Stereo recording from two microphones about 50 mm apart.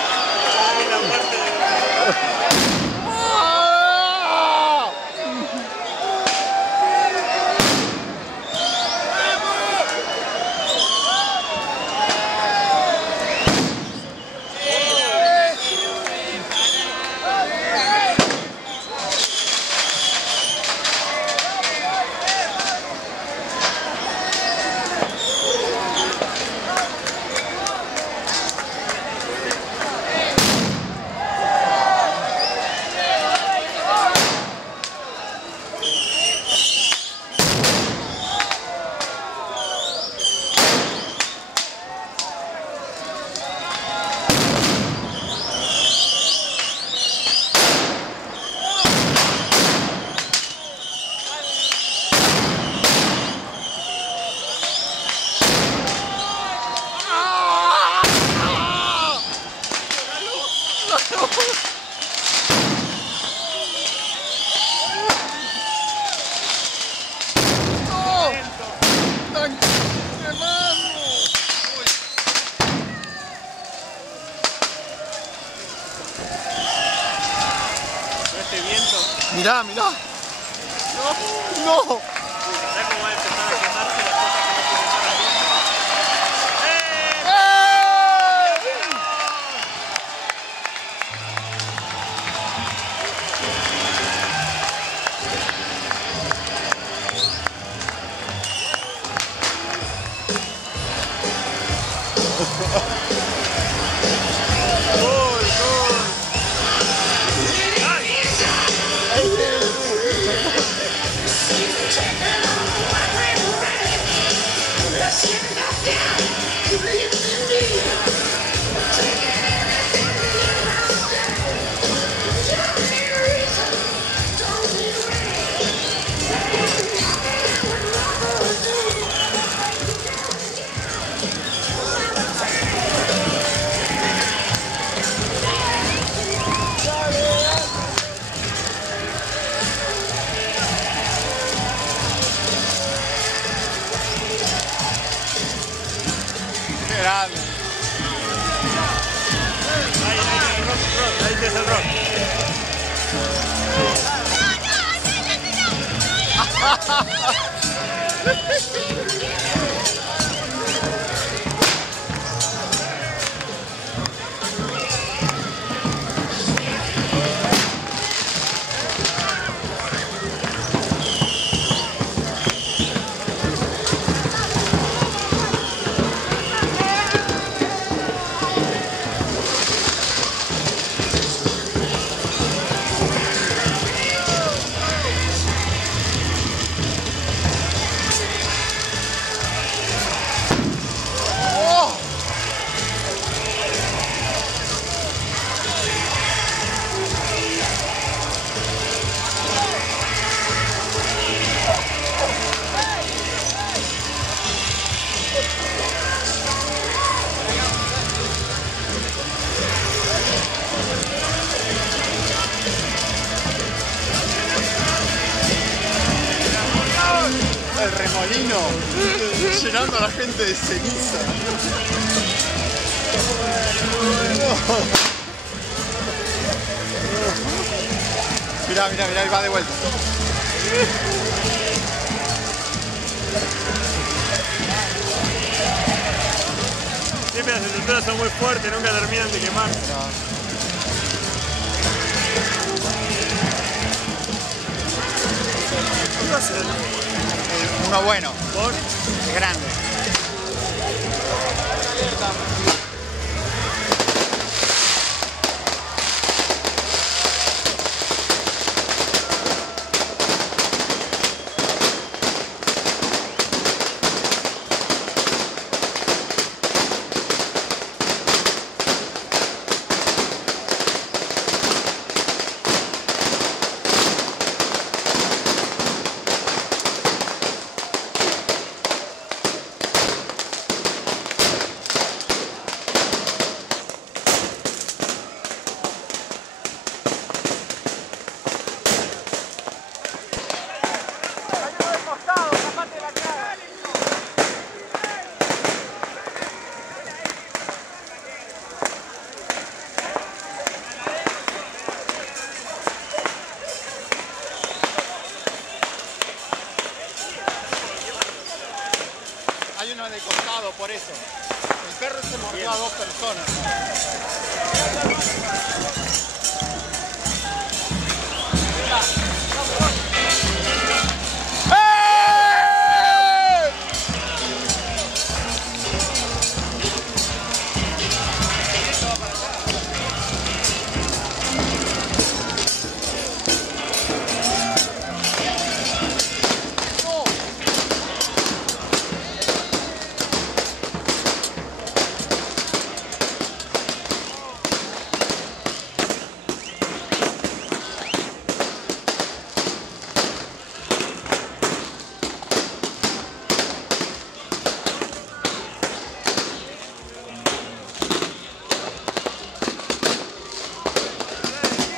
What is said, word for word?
Mirá, mirá. No, no. Mirá cómo va a empezar a quemarse las cosas que no se quemaran grande. Ahí, ahí, ahí, rock, rock, ahí es el rock. El remolino llenando a la gente de ceniza. No. Mirá, mirá, mirá, ahí va de vuelta. Siempre las estructuras son muy fuertes, nunca terminan de quemar. No. ¿Qué va a hacer? Uno bueno. ¿Por? Es grande. Hay uno de costado por eso. El perro se mordió a dos personas.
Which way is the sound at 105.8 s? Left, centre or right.
Left.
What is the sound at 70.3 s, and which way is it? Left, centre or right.
Basketball bounce, centre.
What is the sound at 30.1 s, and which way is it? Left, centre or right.
Artillery fire, left.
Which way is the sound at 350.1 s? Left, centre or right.
Centre.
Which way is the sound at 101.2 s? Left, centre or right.
Left.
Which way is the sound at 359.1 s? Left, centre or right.
Centre.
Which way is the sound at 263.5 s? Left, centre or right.
Centre.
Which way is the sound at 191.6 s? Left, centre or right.
Centre.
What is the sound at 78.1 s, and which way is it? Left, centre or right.
Run, centre.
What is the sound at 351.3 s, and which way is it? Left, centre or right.
Fireworks, centre.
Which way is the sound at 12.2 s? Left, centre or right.
Left.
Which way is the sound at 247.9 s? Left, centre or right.
Centre.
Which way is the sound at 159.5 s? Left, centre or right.
Centre.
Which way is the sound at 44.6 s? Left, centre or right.
Centre.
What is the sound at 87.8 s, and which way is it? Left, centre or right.
Crowd, left.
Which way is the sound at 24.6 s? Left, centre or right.
Left.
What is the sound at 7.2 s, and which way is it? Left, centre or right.
Fireworks, left.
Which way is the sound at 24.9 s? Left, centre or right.
Centre.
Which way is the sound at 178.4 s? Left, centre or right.
Left.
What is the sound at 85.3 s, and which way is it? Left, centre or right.
Applause, centre.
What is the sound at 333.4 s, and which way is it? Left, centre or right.
Music, left.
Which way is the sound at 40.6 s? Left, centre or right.
Centre.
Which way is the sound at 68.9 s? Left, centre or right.
Centre.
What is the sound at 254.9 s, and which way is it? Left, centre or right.
Firecracker, centre.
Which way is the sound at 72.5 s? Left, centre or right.
Centre.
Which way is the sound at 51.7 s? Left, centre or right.
Centre.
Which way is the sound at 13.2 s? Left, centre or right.
Centre.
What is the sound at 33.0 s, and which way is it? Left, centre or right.
Run, centre.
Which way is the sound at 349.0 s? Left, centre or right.
Centre.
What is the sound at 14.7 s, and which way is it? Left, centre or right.
Basketball bounce, right.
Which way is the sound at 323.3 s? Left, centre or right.
Centre.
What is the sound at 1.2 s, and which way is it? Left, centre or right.
Run, centre.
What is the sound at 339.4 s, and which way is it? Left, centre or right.
Fireworks, centre.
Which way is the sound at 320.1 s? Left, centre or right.
Centre.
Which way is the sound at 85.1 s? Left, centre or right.
Centre.